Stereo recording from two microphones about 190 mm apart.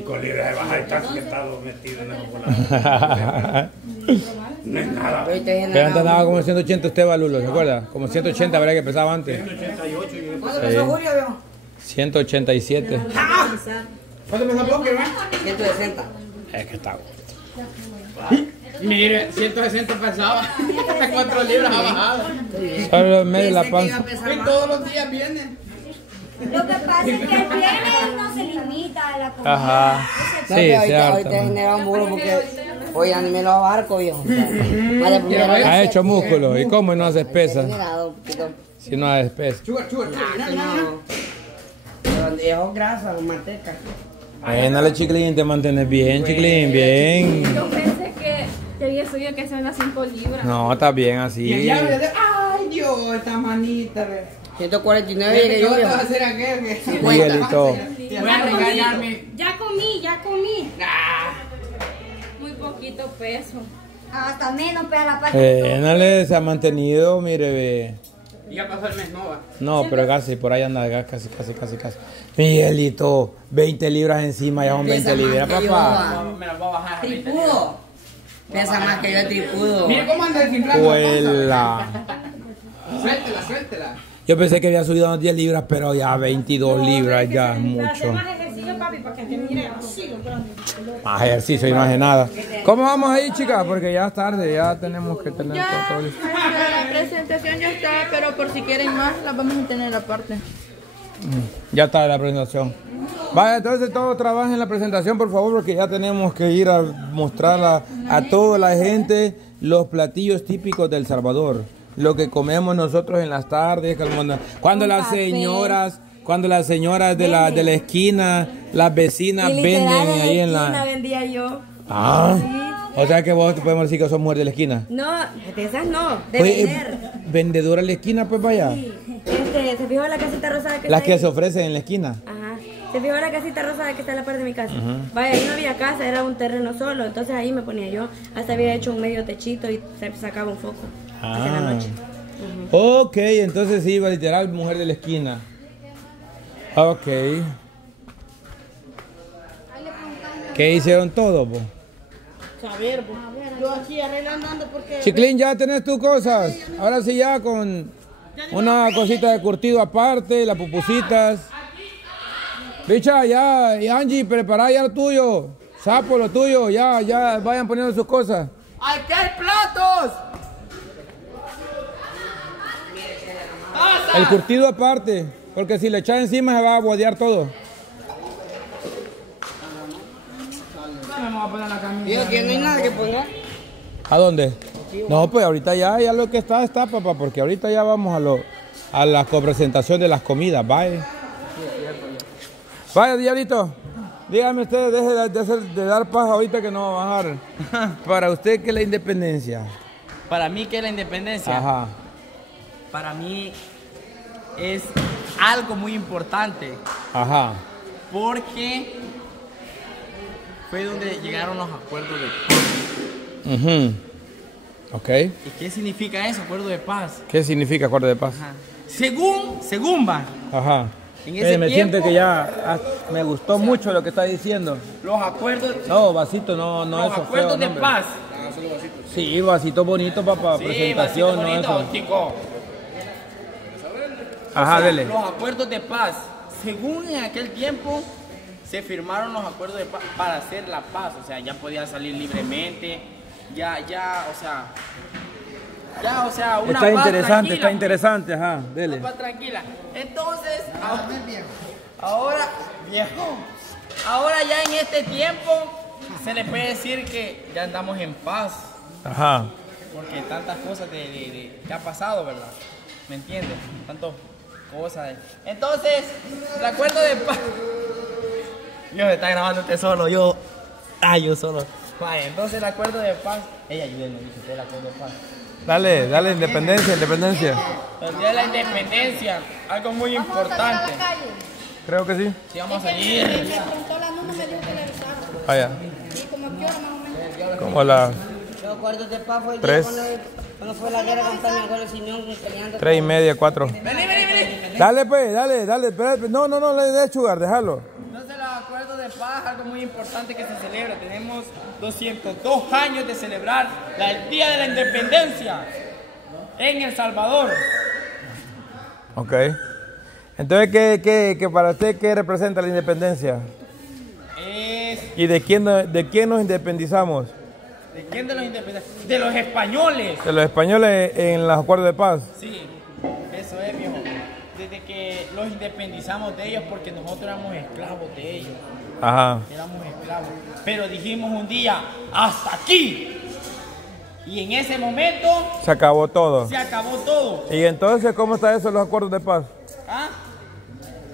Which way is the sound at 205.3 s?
Centre (ahead or behind).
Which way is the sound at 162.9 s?
55° right (ahead or behind).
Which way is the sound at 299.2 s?
10° right (ahead or behind).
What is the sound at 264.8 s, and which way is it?
A man's voice, centre (ahead or behind).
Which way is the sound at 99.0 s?
20° left (ahead or behind).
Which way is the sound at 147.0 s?
15° right (ahead or behind).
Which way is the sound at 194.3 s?
25° right (ahead or behind).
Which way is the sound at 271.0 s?
35° right (ahead or behind).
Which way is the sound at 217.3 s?
10° right (ahead or behind).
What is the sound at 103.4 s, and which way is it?
A man's voice, 5° left (ahead or behind).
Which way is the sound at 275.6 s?
10° right (ahead or behind).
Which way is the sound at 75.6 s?
10° right (ahead or behind).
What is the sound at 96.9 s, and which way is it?
A woman's voice, 35° left (ahead or behind).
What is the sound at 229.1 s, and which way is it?
A man's voice, 25° right (ahead or behind).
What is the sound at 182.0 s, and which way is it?
Speech, 30° left (ahead or behind).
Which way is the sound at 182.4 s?
45° left (ahead or behind).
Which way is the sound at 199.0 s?
15° right (ahead or behind).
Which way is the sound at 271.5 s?
15° right (ahead or behind).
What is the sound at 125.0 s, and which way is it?
A woman's voice, 10° right (ahead or behind).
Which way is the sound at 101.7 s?
20° right (ahead or behind).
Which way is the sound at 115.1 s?
30° right (ahead or behind).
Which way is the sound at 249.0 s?
5° left (ahead or behind).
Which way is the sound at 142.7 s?
45° right (ahead or behind).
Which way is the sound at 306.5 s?
10° right (ahead or behind).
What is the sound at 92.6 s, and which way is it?
A man's voice, centre (ahead or behind).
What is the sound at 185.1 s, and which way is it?
Speech, 30° right (ahead or behind).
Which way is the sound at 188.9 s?
35° right (ahead or behind).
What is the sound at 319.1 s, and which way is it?
A man's voice, 5° right (ahead or behind).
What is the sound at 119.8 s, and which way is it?
A woman's voice, 15° right (ahead or behind).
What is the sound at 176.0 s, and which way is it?
A man's voice, 40° right (ahead or behind).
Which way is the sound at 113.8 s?
40° right (ahead or behind).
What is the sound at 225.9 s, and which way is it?
A man's voice, 30° right (ahead or behind).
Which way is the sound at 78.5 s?
70° right (ahead or behind).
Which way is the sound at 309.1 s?
10° right (ahead or behind).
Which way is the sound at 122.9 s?
45° right (ahead or behind).